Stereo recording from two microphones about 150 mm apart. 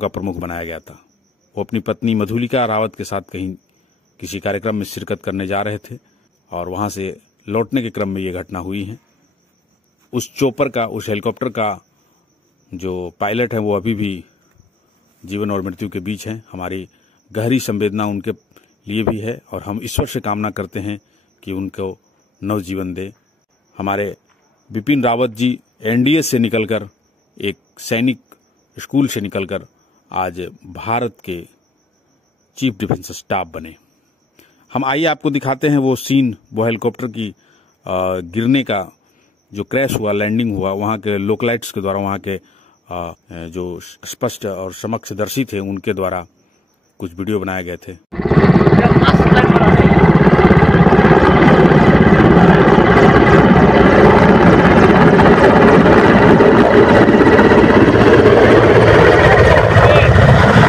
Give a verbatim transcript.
का प्रमुख बनाया गया था। वो अपनी पत्नी मधुलिका रावत के साथ कहीं किसी कार्यक्रम में शिरकत करने जा रहे थे और वहां से लौटने के क्रम में ये घटना हुई है। उस चोपर का, उस हेलीकॉप्टर का जो पायलट है वो अभी भी जीवन और मृत्यु के बीच हैं। हमारी गहरी संवेदना उनके लिए भी है और हम ईश्वर से कामना करते हैं कि उनको नवजीवन दे। हमारे बिपिन रावत जी एनडीए से निकलकर, एक सैनिक स्कूल से निकलकर आज भारत के चीफ डिफेंस स्टाफ बने। हम आइए आपको दिखाते हैं वो सीन, वो हेलीकॉप्टर की आ, गिरने का जो क्रैश हुआ, लैंडिंग हुआ, वहां के लोकलाइट्स के द्वारा, वहां के आ, जो स्पष्ट और समक्षदर्शी थे उनके द्वारा कुछ वीडियो बनाए गए थे।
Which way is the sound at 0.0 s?
50° left (ahead or behind).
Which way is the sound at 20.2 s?
45° left (ahead or behind).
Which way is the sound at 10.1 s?
50° left (ahead or behind).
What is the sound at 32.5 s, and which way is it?
A man's voice, 40° left (ahead or behind).